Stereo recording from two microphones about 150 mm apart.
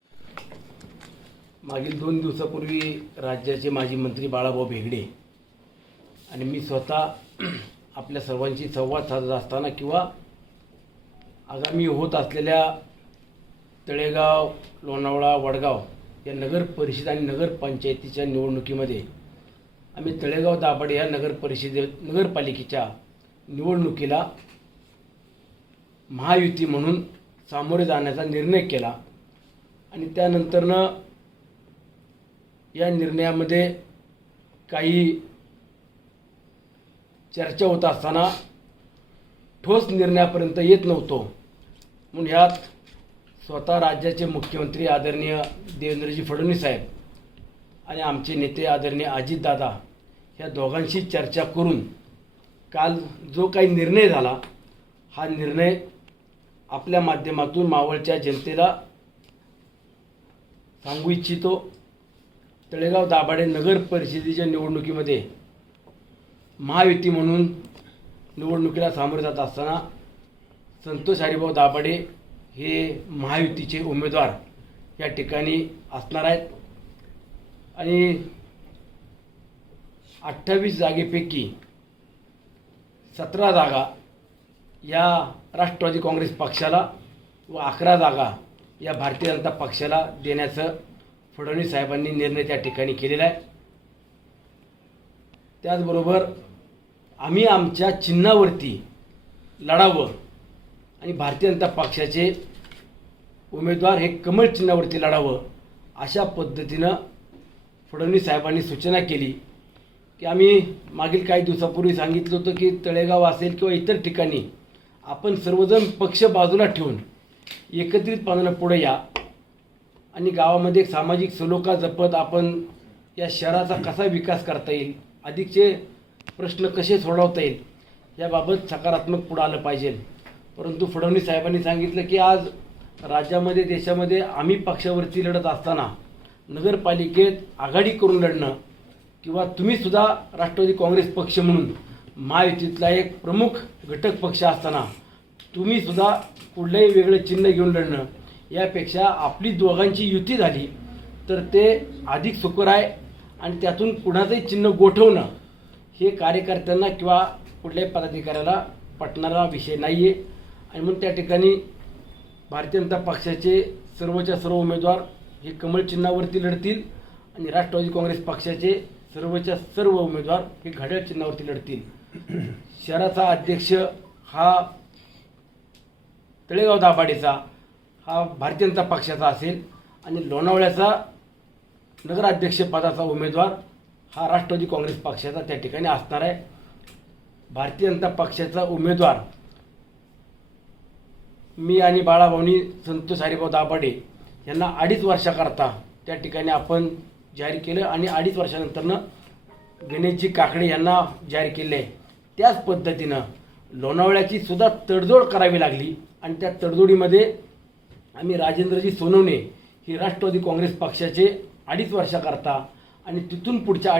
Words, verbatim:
मागील दोन दिवसापूर्वी राज्याचे माजी मंत्री बाळाभाऊ भेगडे आणि मी स्वतः आपल्या सर्वांशी संवाद साधत असताना किंवा आगामी होत असलेल्या तळेगाव, लोणावळा, वडगाव या नगर परिषद आणि नगर पंचायतीच्या निवडणुकीमध्ये आम्ही तळेगाव दाभाडे या नगर परिषदे नगरपालिकेच्या निवडणुकीला महायुती म्हणून सामोरे जाण्याचा निर्णय केला आणि त्यानंतरनं या निर्णयामध्ये काही चर्चा होत असताना ठोस निर्णयापर्यंत येत नव्हतो म्हणून ह्यात स्वतः राज्याचे मुख्यमंत्री आदरणीय देवेंद्रजी फडणवीस साहेब आणि आमचे नेते आदरणीय अजितदादा ह्या दोघांशी चर्चा करून काल जो काही निर्णय झाला हा निर्णय आपल्या माध्यमातून मावळच्या जनतेला सांगू इच्छितो। तळेगाव दाभाडे नगर परिषदेच्या निवडणुकीमध्ये महायुती म्हणून निवडणुकीला सामोरे जात असताना संतोष हरिभाऊ दाभाडे हे महायुतीचे उमेदवार या ठिकाणी असणार आहेत आणि अठ्ठावीस जागेपैकी सतरा जागा या राष्ट्रवादी काँग्रेस पक्षाला व अकरा जागा या भारतीय जनता पक्षाला देण्याचं फडणवीस साहेबांनी निर्णय त्या ठिकाणी केलेला आहे। त्याचबरोबर आम्ही आमच्या चिन्हावरती लढावं आणि भारतीय जनता पक्षाचे उमेदवार हे कमळ चिन्हावरती लढावं अशा पद्धतीनं फडणवीस साहेबांनी सूचना केली की आम्ही मागील काही दिवसापूर्वी सांगितलं होतं की तळेगाव असेल किंवा इतर ठिकाणी आपण सर्वजण पक्ष बाजूला ठेवून एकत्रितपणानं पुढे या आणि गावामध्ये एक सामाजिक सलोखा जपत आपण या शहराचा कसा विकास करता येईल, अधिकचे प्रश्न कसे सोडवता येईल याबाबत सकारात्मक पुढे आलं पाहिजे। परंतु फडणवीस साहेबांनी सांगितलं की आज राज्यामध्ये देशामध्ये आम्ही पक्षावरती लढत असताना नगरपालिकेत आघाडी करून लढणं किंवा तुम्हीसुद्धा राष्ट्रवादी काँग्रेस पक्ष म्हणून महायुतीतला एक प्रमुख घटक पक्ष असताना तुम्हीसुद्धा कुठलंही वेगळं चिन्ह घेऊन लढणं यापेक्षा आपली दोघांची युती झाली तर ते अधिक सुकर आहे आणि त्यातून कुणाचंही चिन्ह गोठवणं हे कार्यकर्त्यांना किंवा कुठल्याही पदाधिकाऱ्याला पटणारा विषय नाही आहे आणि म्हणून त्या ठिकाणी भारतीय जनता पक्षाचे सर्वच्या सर्व उमेदवार हे कमळ चिन्हावरती लढतील आणि राष्ट्रवादी काँग्रेस पक्षाचे सर्वच्या सर्व उमेदवार हे घड्याळ चिन्हावरती लढतील। शहराचा अध्यक्ष हा तळेगाव दाभाडेचा हा भारतीय जनता पक्षाचा असेल आणि लोणावळ्याचा नगराध्यक्षपदाचा उमेदवार हा राष्ट्रवादी काँग्रेस पक्षाचा त्या ठिकाणी असणार आहे। भारतीय जनता पक्षाचा उमेदवार मी आणि बाळाभाऊनी संतोष हरिभाऊ दाभाडे यांना अडीच वर्षाकरता त्या ठिकाणी आपण जाहीर केलं आणि अडीच वर्षानंतरनं गणेशजी काकडे यांना जाहीर केले आहे। त्याच पद्धतीनं लोणावळ्याची सुद्धा तडजोड करावी लागली आणि त्या तडजोडीमध्ये आम्ही राजेंद्रजी सोनवणे हे राष्ट्रवादी काँग्रेस पक्षाचे अडीच वर्षाकरता आणि तिथून पुढच्या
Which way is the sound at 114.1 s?
15° left (ahead or behind).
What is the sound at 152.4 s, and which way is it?
Speech, 20° right (ahead or behind).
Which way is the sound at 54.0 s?
20° right (ahead or behind).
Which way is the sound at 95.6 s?
20° right (ahead or behind).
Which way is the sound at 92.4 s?
20° right (ahead or behind).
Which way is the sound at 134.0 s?
10° left (ahead or behind).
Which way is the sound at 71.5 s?
10° left (ahead or behind).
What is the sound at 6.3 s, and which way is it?
Speech, 20° right (ahead or behind).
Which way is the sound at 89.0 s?
10° left (ahead or behind).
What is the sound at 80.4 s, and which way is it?
Speech, 20° right (ahead or behind).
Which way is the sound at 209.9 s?
15° left (ahead or behind).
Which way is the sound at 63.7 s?
20° right (ahead or behind).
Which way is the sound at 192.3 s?
15° left (ahead or behind).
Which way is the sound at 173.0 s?
20° right (ahead or behind).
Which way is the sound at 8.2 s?
20° right (ahead or behind).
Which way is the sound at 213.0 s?
15° left (ahead or behind).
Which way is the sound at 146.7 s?
15° left (ahead or behind).